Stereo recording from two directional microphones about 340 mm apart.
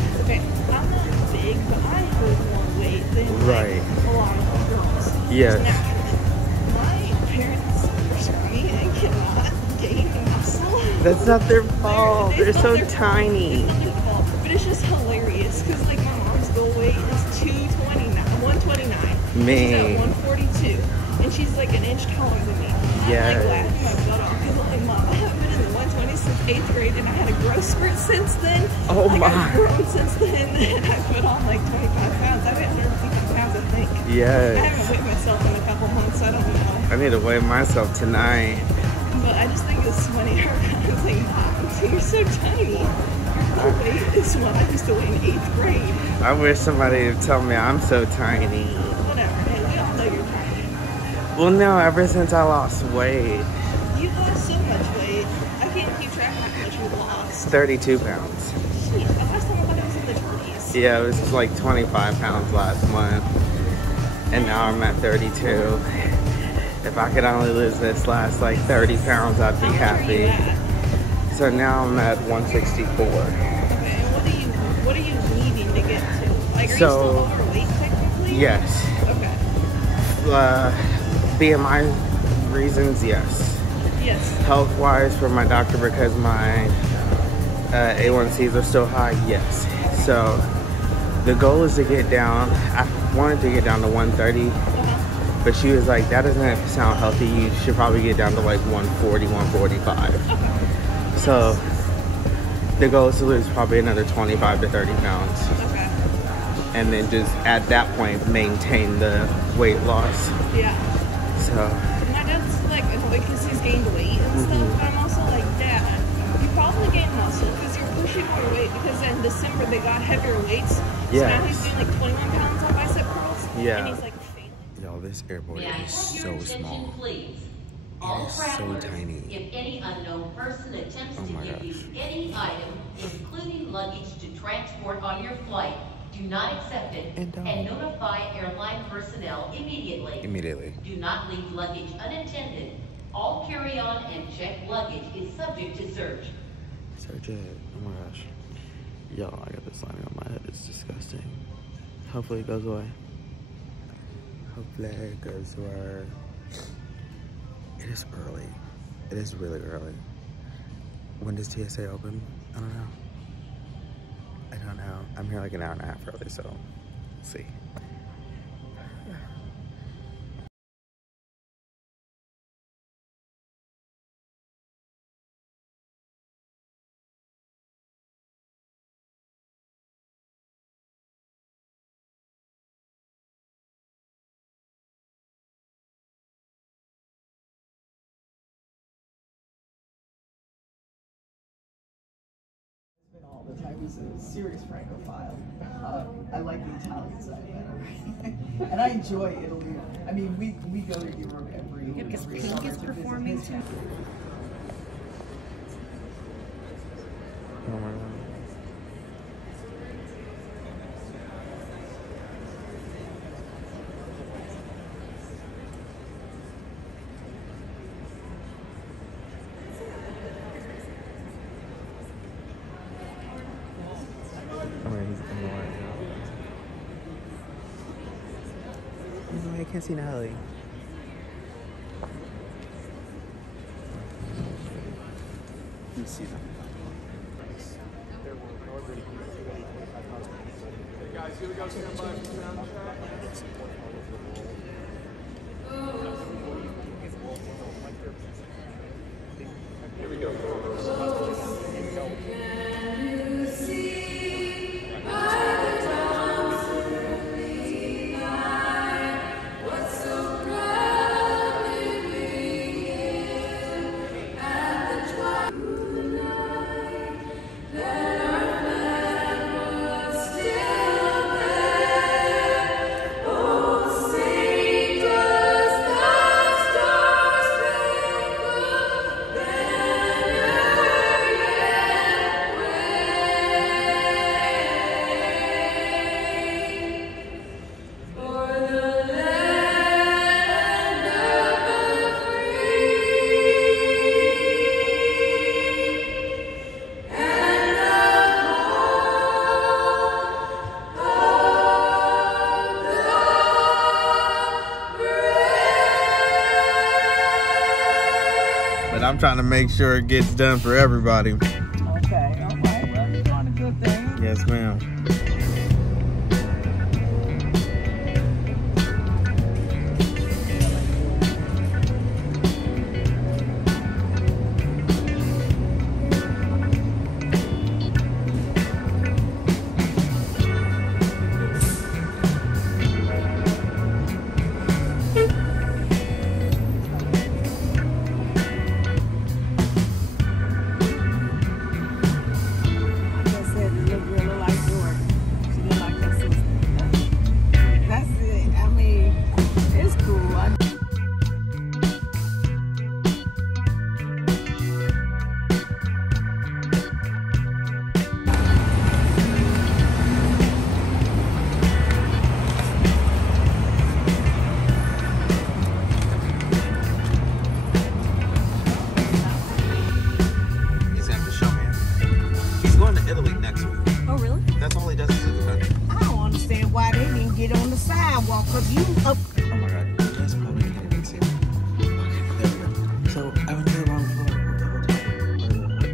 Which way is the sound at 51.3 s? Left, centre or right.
Centre.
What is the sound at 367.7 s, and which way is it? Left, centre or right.
Music, centre.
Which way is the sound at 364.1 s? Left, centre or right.
Centre.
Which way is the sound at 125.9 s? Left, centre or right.
Centre.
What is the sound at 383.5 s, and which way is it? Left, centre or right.
Music, centre.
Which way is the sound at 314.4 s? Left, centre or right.
Centre.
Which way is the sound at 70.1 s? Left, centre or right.
Left.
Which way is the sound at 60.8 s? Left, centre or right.
Centre.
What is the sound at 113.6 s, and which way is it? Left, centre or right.
Vehicle, centre.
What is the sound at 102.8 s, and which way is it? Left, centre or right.
Speech, centre.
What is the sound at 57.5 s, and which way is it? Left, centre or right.
Speech, centre.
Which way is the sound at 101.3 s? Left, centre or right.
Centre.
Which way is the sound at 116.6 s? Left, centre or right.
Centre.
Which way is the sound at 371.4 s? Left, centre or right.
Centre.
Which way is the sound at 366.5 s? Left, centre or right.
Centre.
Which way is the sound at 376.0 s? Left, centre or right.
Centre.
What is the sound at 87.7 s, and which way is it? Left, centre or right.
Speech, centre.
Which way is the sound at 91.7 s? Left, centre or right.
Centre.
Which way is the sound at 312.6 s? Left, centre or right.
Centre.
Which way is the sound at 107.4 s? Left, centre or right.
Centre.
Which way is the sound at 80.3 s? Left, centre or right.
Centre.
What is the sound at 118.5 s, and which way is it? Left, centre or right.
Vehicle, left.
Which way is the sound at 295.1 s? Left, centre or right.
Centre.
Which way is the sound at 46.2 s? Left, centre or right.
Centre.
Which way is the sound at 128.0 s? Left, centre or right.
Centre.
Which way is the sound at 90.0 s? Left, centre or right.
Centre.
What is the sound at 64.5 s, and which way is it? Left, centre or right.
Speech, centre.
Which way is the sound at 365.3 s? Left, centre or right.
Centre.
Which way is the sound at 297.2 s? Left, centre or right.
Centre.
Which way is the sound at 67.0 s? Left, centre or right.
Centre.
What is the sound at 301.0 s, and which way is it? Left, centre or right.
Choir, centre.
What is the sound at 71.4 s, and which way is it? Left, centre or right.
Speech, centre.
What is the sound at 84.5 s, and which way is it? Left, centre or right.
Speech, centre.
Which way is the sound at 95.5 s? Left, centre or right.
Centre.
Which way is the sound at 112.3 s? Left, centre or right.
Left.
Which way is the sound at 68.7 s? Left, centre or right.
Centre.